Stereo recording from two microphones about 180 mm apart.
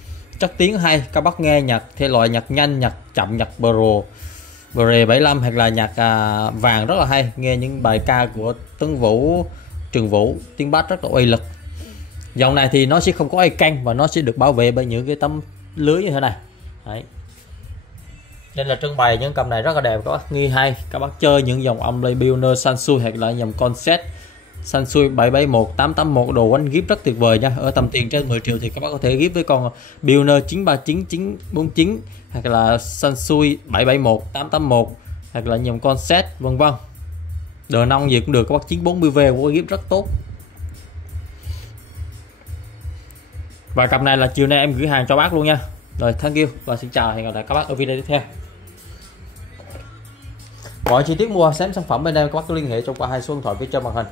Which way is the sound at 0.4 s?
45° left (ahead or behind).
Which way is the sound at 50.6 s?
20° left (ahead or behind).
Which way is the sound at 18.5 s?
35° left (ahead or behind).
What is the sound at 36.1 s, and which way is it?
A man's voice, 45° left (ahead or behind).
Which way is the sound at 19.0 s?
20° left (ahead or behind).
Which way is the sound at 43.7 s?
50° left (ahead or behind).